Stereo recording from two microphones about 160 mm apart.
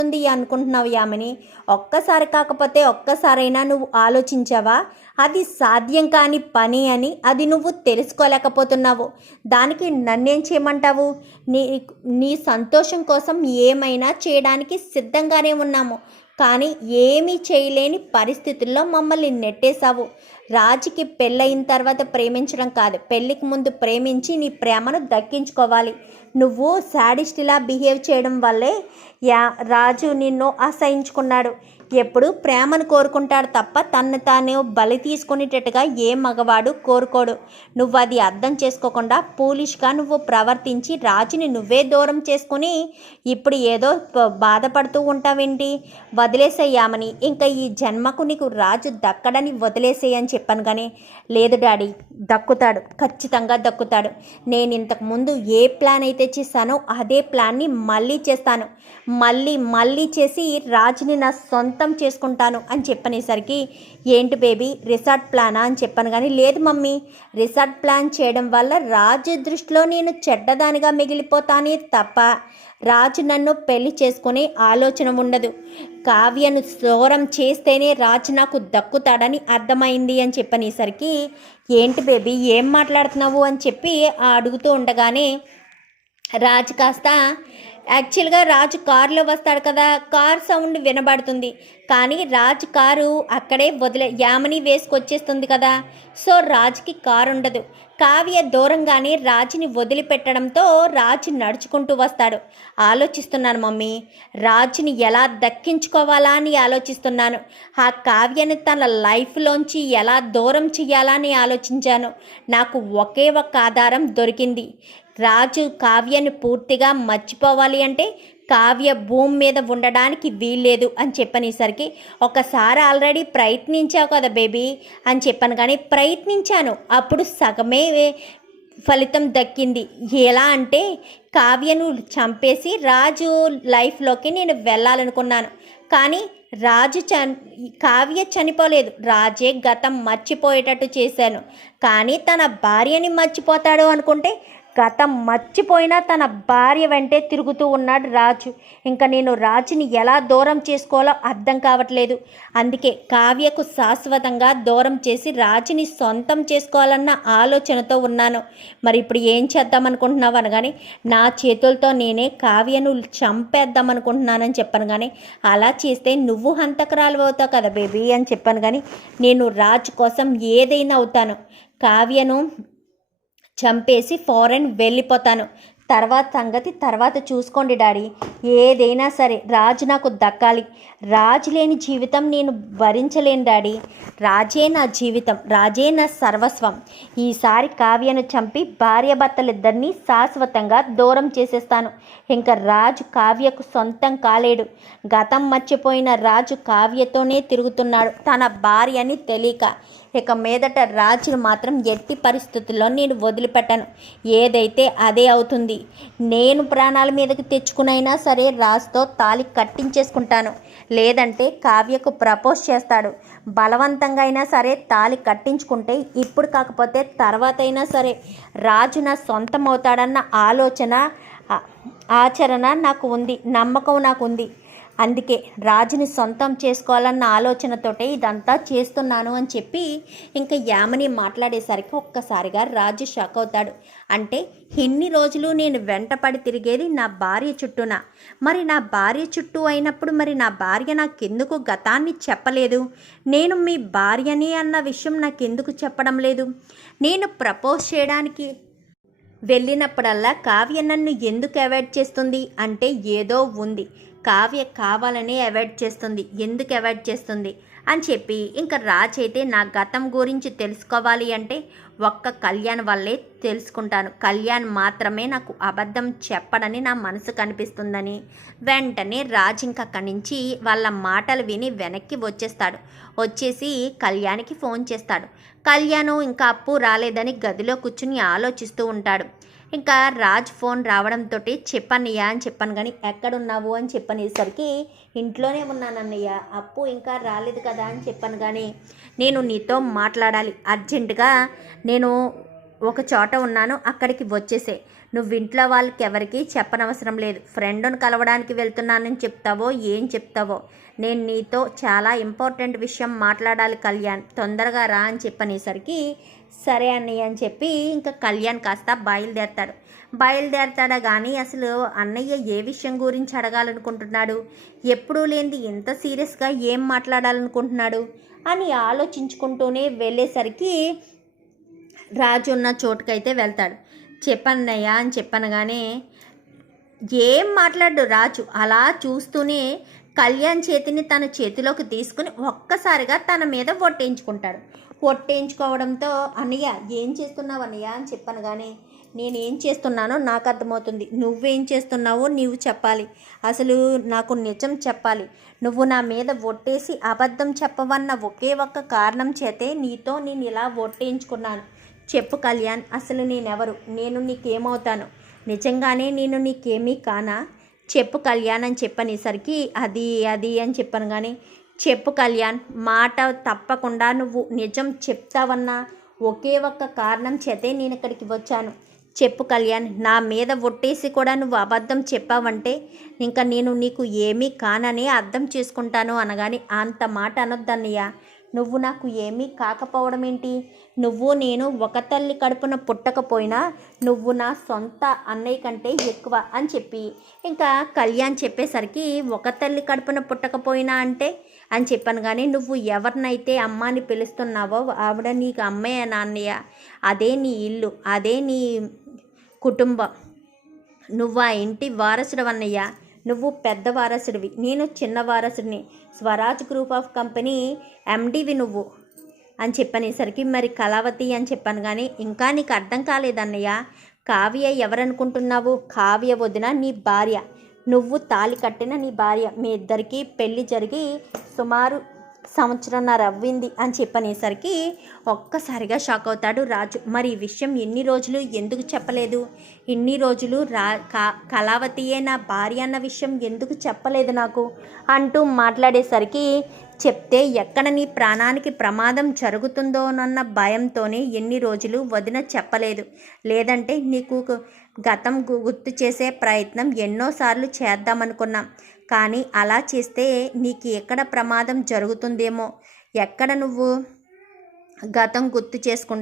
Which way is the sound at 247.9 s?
10° right (ahead or behind).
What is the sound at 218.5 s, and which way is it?
A woman's voice, 10° right (ahead or behind).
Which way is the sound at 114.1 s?
30° left (ahead or behind).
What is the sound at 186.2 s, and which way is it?
A woman's voice, 20° left (ahead or behind).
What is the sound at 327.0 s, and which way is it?
A woman's voice, 25° right (ahead or behind).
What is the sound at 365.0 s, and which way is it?
A woman's voice, 15° right (ahead or behind).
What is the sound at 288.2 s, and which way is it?
A woman's voice, 40° right (ahead or behind).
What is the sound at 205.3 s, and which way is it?
A woman's voice, 40° left (ahead or behind).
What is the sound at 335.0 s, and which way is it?
A woman's voice, 20° right (ahead or behind).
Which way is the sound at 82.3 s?
40° left (ahead or behind).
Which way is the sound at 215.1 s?
10° right (ahead or behind).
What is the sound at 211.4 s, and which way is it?
A woman's voice, 25° right (ahead or behind).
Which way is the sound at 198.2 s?
5° left (ahead or behind).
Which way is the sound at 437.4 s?
5° right (ahead or behind).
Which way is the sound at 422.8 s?
5° left (ahead or behind).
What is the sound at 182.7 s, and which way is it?
A woman's voice, 20° left (ahead or behind).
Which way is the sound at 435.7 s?
Centre (ahead or behind).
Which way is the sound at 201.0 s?
25° left (ahead or behind).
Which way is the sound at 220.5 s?
20° left (ahead or behind).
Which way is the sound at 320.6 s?
10° right (ahead or behind).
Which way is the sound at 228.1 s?
10° left (ahead or behind).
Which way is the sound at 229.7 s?
40° left (ahead or behind).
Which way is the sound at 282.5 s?
15° right (ahead or behind).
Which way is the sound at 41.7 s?
45° left (ahead or behind).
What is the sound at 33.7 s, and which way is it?
A woman's voice, 45° left (ahead or behind).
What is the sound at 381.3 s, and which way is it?
Speech, 40° left (ahead or behind).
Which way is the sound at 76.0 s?
20° left (ahead or behind).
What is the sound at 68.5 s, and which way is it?
A woman's voice, 20° left (ahead or behind).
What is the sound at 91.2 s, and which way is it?
A woman's voice, 35° left (ahead or behind).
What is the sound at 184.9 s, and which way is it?
A woman's voice, 40° left (ahead or behind).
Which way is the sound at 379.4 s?
30° right (ahead or behind).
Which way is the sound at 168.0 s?
15° left (ahead or behind).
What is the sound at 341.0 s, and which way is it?
A woman's voice, 55° right (ahead or behind).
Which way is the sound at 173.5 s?
40° left (ahead or behind).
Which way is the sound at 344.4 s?
25° right (ahead or behind).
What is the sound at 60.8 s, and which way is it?
A woman's voice, 5° right (ahead or behind).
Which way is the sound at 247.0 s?
Centre (ahead or behind).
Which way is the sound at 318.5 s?
35° right (ahead or behind).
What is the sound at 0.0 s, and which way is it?
A woman's voice, 20° left (ahead or behind).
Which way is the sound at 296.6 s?
15° right (ahead or behind).